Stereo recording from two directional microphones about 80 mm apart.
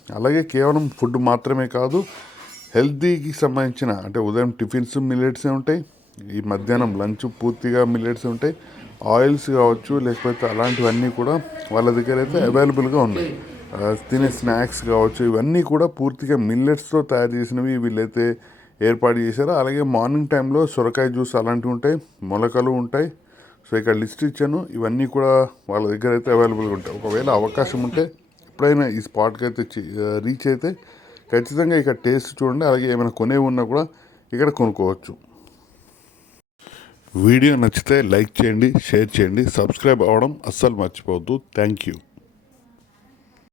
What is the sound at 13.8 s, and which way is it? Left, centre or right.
Speech, left.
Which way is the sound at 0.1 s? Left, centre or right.
Left.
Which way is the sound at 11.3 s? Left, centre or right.
Left.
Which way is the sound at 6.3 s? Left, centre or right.
Left.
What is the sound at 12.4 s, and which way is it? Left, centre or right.
Speech, left.